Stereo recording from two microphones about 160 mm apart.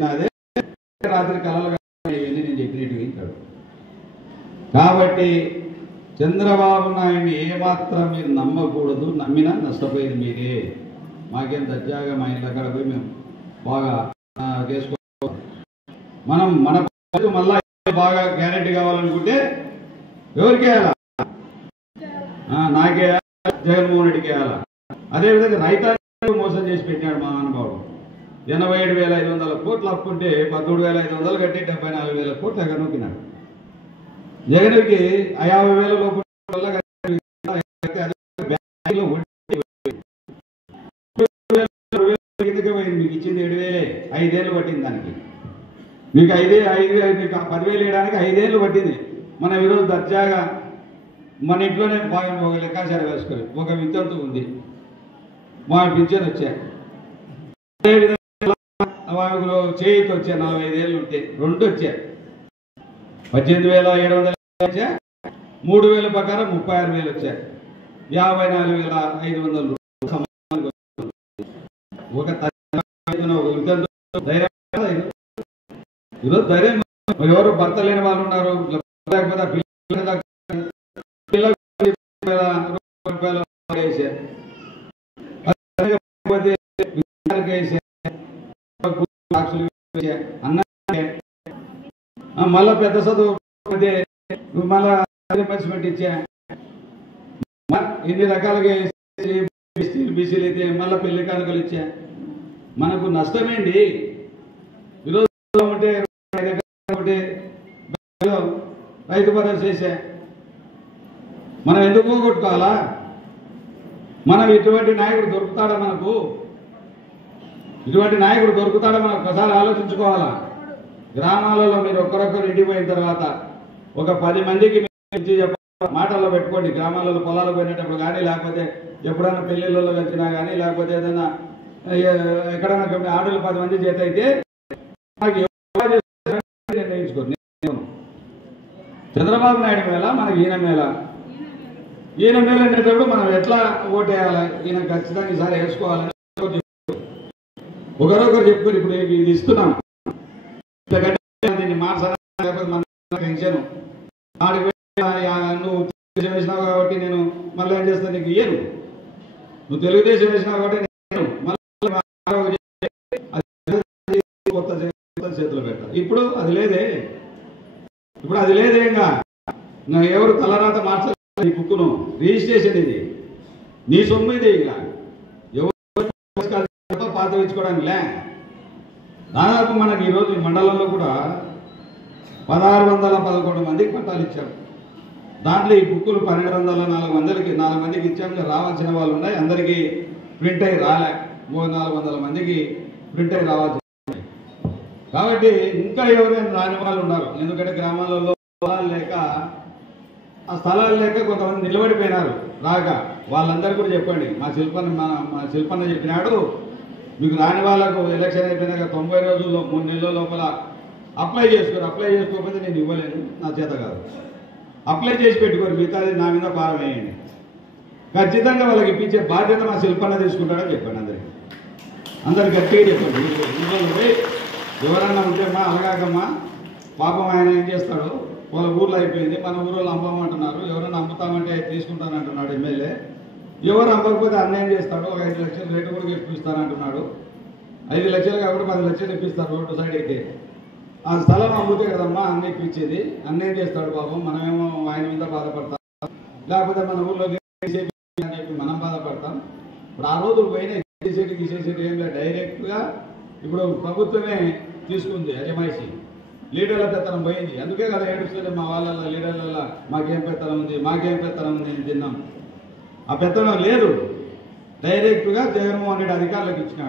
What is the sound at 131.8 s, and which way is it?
A man's voice, 50° left (ahead or behind).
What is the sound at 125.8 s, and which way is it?
A man's voice, 50° left (ahead or behind).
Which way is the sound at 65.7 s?
40° left (ahead or behind).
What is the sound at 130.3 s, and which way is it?
A man's voice, 45° left (ahead or behind).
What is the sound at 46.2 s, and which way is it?
A man's voice, 45° left (ahead or behind).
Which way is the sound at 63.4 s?
40° left (ahead or behind).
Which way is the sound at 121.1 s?
45° left (ahead or behind).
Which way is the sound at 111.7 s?
45° left (ahead or behind).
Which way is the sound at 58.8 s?
40° left (ahead or behind).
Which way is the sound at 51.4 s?
45° left (ahead or behind).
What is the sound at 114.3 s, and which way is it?
A man's voice, 45° left (ahead or behind).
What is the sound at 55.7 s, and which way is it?
A man's voice, 40° left (ahead or behind).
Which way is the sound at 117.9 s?
45° left (ahead or behind).